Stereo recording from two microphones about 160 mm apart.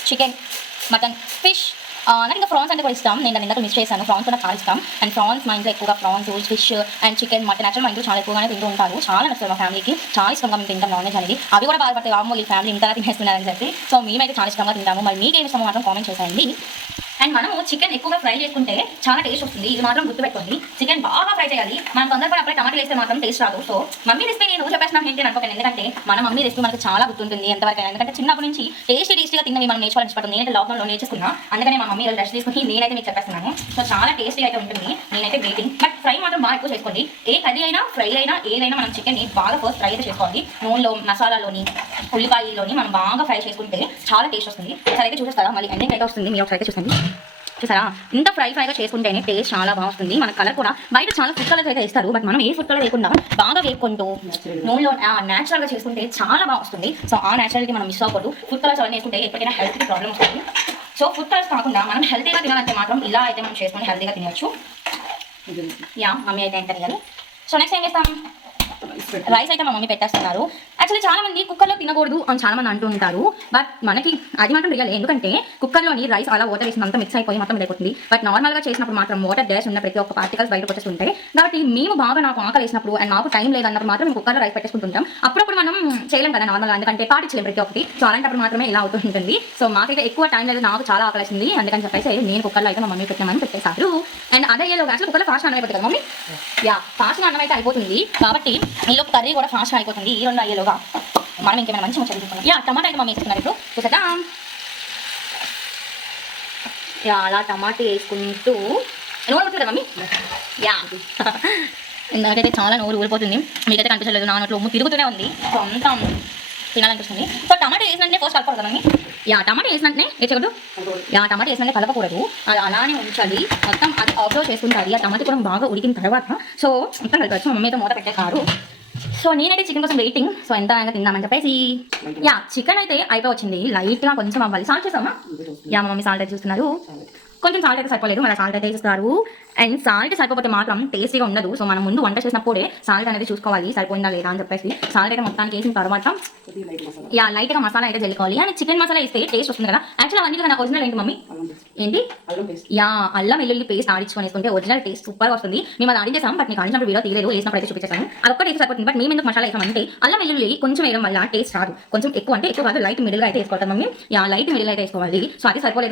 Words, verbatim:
Chicken, mutton, fish. నాకు ఇంకా France అంటే కూడా ఇష్టం. నేను ఇందాక మిస్ చేశాను. ఫ్రాన్స్ కూడా చాలా ఇష్టం. అండ్ ఫ్రాన్స్ మా ఇంట్లో ఎక్కువగా France, fish and chicken, mutton actual మా ఇంట్లో చాలా ఎక్కువగానే తింటూ ఉంటారు. చాలా నచ్చుతుంది మా ఫ్యామిలీకి. చాలా ఇష్టంగా మేము తింటాం నాన్ వెజ్ అనేది. అవి కూడా బాధపడతాయి, అమ్మో ఈ ఫ్యామిలీ ఇంతలా తినేస్తున్నారని చెప్పి. సో మేమైతే చాలా ఇష్టంగా తింటాము. మరి మీకేం ఇష్టమో మాత్రం కామెంట్ చేసేయండి. అండ్ మనము చికెన్ ఎక్కువగా ఫ్రై చేసుకుంటే చాలా టేస్ట్ వస్తుంది. ఇది మాత్రం గుర్తుపెట్టుకోండి. చికెన్ బాగా ఫ్రై చేయాలి. మనం తొందరగా అప్పుడే టమాటో వేస్తే మాత్రం టేస్ట్ రాదు. సో మమ్మీ రెసిపీ నేను చెప్పేసిన ఏంటి అనుకోకండి. ఎందుకంటే మన మమ్మీ రెసిపీ మనకు చాలా గుర్తుంటుంది ఎంతవరకు. ఎందుకంటే చిన్నప్పటి నుంచి టేస్టీ టేస్టీగా తిన్నవి మనం నేర్చుకోవాలని ఇష్టపడుతుంది. నేనైతే లాక్డౌన్లో నేర్చుకున్నా. అందుకనే మా మమ్మీ రెస్ట్ తీసుకుని నేనైతే మీకు చెప్పేస్తున్నాను. సో చాలా టేస్టీగా అయితే ఉంటుంది. నేనైతే వెయిటింగ్. బట్ ఫ్రై మాత్రం బాగా ఎక్కువ చేసుకోండి. ఏ కర్రీ అయినా ఫ్రై అయినా ఏదైనా మనం చికెన్ని బాగా ఫస్ట్ ఫ్రై అయితే చేసుకోవాలి. నూనెలో, మసాలాలోని, ఉల్లిపాయలోని మనం బాగా ఫ్రై చేసుకుంటే చాలా టేస్ట్ వస్తుంది. ఒకసారి అయితే చూసేస్తారా, మళ్ళీ ఎండింగ్ అయితే వస్తుంది. మీరు ఒకసారి అయితే చూడండి. చూసారా, ఇంత ఫ్రై ఫ్రైగా చేసుకుంటేనే టేస్ట్ చాలా బాగా వస్తుంది. మన కలర్ కూడా బయట చాలా ఫుడ్ కలర్ అయితే ఇస్తారు. బట్ మనం ఏ ఫుడ్ కలర్ లేకుండా బాగా వేసుకుంటూ నూనెలో న్యాచురల్గా చేసుకుంటే చాలా బాగా వస్తుంది. సో ఆ న్యాచురల్కి మనం మిస్ అవ్వకూడదు. ఫుడ్ కలర్స్ అవన్నీ వేసుకుంటే ఎప్పటికైనా హెల్త్కి ప్రాబ్లమ్ వస్తుంది. సో ఫుడ్ కలర్స్ కాకుండా మనం హెల్తీగా తినాలంటే మాత్రం ఇలా అయితే మనం చేసుకొని హెల్తీగా తినవచ్చు. యా మమ్మీ అయితే ఏంటని కదా. సో నెక్స్ట్ ఏం చేస్తాం, రైస్ అయితే మా మమ్మీ పెట్టేస్తున్నారు. యాక్చువల్లీ చాలా మంది కుక్కర్లో తినకూడదు అని చాలా మంది అంటూ ఉంటారు. బట్ మనకి అది మాత్రం రియల్. ఎందుకంటే కుక్కర్లోని రైస్ అలా వాటర్ వేసి అంతా మిక్స్ అయిపోయి మొత్తం అయిపోతుంది. బట్ నార్మల్గా చేసినప్పుడు మాత్రం వాటర్ గ్యాస్ ఉన్న ప్రతి ఒక్క పార్టికల్స్ బయటకు వచ్చేస్తుంటాయి. కాబట్టి మేము బాగా నాకు ఆకలి వేసినప్పుడు అండ్ మాకు టైం లేదన్నప్పుడు మాత్రం మేము కుక్కర్లో రైస్ పెట్టేసుకుంటుంటాం. అప్పుడప్పుడు మనం చేయలేం కదా నార్మల్గా, ఎందుకంటే పాటించలేం ప్రతి ఒక్కటి. సో అలాంటప్పుడు మాత్రమే ఇలా అవుతూ ఉంటుంది. సో మాకైతే ఎక్కువ టైం లేదు, నాకు చాలా ఆకలి వేసింది. అందుకని చెప్పేసి నేను కుక్కర్లో అయితే మా మమ్మీ పెట్టామని పెట్టేశారు. అండ్ అదే ఏదో యాక్చువల్ కుక్కర్లో ఫాస్ట్ అన్నం అయిపోతుంది కదా మమ్మీ. యా ఫాస్ట్ అన్నం అయితే అయిపోతుంది. కాబట్టి ఈలో కర్రీ కూడా ఫాస్ట్గా అయిపోతుంది. ఈ రెండు అయ్యేలోగా మనం ఇంకేమైనా మంచి ముచ్చట్లు తీసుకున్నాం. యా టమాటా అయితే మమ్మీ వేసుకున్నారు ఇప్పుడు చూసారా. యా అలా టమాటా వేసుకుంటూ నూనె ఊరుతుంది కదా మమ్మీ. యా నాకైతే చాలా నూరు ఊరిపోతుంది. మీకైతే కనిపించలేదు, నా నోట్లో ఉమ్ము తిరుగుతూనే ఉంది. సో అంతా తినాలనిపిస్తుంది. సో టమాటా వేసినట్టే ఫస్ట్ కలపకూడదు కదా మమ్మీ. యా టమాటా వేసినట్టే వేయకూడదు. యా టమాటా వేసినట్టే కలపకూడదు, అది అలానే ఉంచాలి. మొత్తం అది అబ్జర్వ్ చేసుకుంటుంది. ఆ టమాటా కూడా బాగా ఉడికిన తర్వాత సో మొత్తం కలిపచ్చు. మమ్మీతో మూత పెట్టేసారు. సో నేనైతే చికెన్ కోసం వెయిటింగ్. సో ఎంత అయినా తిందామని చెప్పేసి యా చికెన్ అయితే అయిపోయి వచ్చింది. లైట్గా కొంచెం అవ్వాలి. సాల్ట్ చేసామా? యా మా మమ్మీ సాల్ట్ అయితే చూస్తున్నారు. కొంచెం సాల్ట్ అయితే సరిపోలేదు, మన సాల్ట్ అయితే వేస్తారు. అండ్ సాల్ట్ సరిపోతే మాత్రం టేస్టీగా ఉండదు. సో మనం ముందు వంట చేసినప్పుడే సాల్ట్ అనేది చూసుకోవాలి సరిపోయిందా లేదా అని చెప్పేసి. సాల్ట్ అయితే మొత్తానికి వేసిన తర్వాత యా లైట్గా మసాలా అయితే జల్లుకోవాలి. అండ్ చికెన్ మసాలా వేస్తే టేస్ట్ వస్తుంది కదా. యాక్చువల్ అవన్నీ నాకు ఒరిజినల్ ఏంటి మమ్మీ ఏంటి యా అల్లం వెల్లుల్లి పేస్ట్ ఆడించుకొని వేసుకుంటే ఒరిజినల్ టేస్ట్ సూపర్గా వస్తుంది. మేము అది ఆడించేసాం. బట్ మీకు ఆడించినప్పుడు వీడియో తీయలేదు, వేసినప్పుడు అయితే చూపించాను. అది ఒక్క టేస్ట్ సరిపోతుంది. బట్ మేము ఎందుకు మసాలా వేసామంటే అల్లం వెల్లుల్లి కొంచెం వేయడం వల్ల టేస్ట్ రాదు. కొంచెం ఎక్కువ అంటే ఎక్కువ కాదు, లైట్ మిడిల్గా అయితే వేసుకోవాలి మమ్మీ. యా లైట్ మిడిల్ అయితే వేసుకోవాలి. సో అది సరిపోలేదు.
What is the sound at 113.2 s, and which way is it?
Speech, 15° left (ahead or behind).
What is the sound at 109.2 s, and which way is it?
Frying, 5° left (ahead or behind).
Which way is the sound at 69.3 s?
30° left (ahead or behind).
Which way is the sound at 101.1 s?
20° left (ahead or behind).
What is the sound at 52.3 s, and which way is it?
A woman's voice, 45° left (ahead or behind).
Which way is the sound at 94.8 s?
25° left (ahead or behind).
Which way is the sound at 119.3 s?
30° left (ahead or behind).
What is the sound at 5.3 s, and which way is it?
Speech, 20° left (ahead or behind).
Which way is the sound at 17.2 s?
10° left (ahead or behind).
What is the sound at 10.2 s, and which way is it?
A woman's voice, 20° left (ahead or behind).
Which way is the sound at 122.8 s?
20° left (ahead or behind).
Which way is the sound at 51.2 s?
25° left (ahead or behind).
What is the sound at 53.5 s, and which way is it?
A woman's voice, 30° left (ahead or behind).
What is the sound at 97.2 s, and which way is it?
Speech, 25° left (ahead or behind).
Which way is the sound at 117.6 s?
25° left (ahead or behind).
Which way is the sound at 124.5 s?
30° left (ahead or behind).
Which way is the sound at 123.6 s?
5° left (ahead or behind).